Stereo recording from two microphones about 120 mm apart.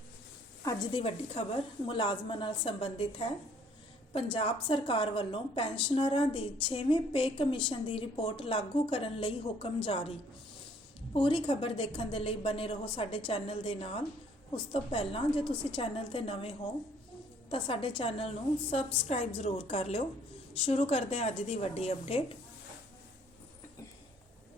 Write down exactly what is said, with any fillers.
ਅੱਜ ਦੀ ਵੱਡੀ ਖਬਰ ਮੁਲਾਜ਼ਮਾਂ ਨਾਲ ਸੰਬੰਧਿਤ ਹੈ। ਪੰਜਾਬ ਸਰਕਾਰ ਵੱਲੋਂ ਪੈਨਸ਼ਨਰਾਂ ਦੀ ਛੇਵੇਂ ਪੇ ਕਮਿਸ਼ਨ ਦੀ ਰਿਪੋਰਟ ਲਾਗੂ ਕਰਨ ਲਈ ਹੁਕਮ ਜਾਰੀ। ਪੂਰੀ ਖਬਰ ਦੇਖਣ ਦੇ ਲਈ ਬਨੇ ਰਹੋ ਸਾਡੇ ਚੈਨਲ ਦੇ ਨਾਲ। ਉਸ ਤੋਂ ਪਹਿਲਾਂ ਜੇ ਤੁਸੀਂ ਚੈਨਲ ਤੇ ਨਵੇਂ ਹੋ ਤਾਂ ਸਾਡੇ ਚੈਨਲ ਨੂੰ ਸਬਸਕ੍ਰਾਈਬ ਜ਼ਰੂਰ ਕਰ ਲਿਓ। ਸ਼ੁਰੂ ਕਰਦੇ ਹਾਂ ਅੱਜ ਦੀ ਵੱਡੀ ਅਪਡੇਟ।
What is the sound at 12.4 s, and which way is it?
A woman's voice, 50° left (ahead or behind).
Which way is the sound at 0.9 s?
55° left (ahead or behind).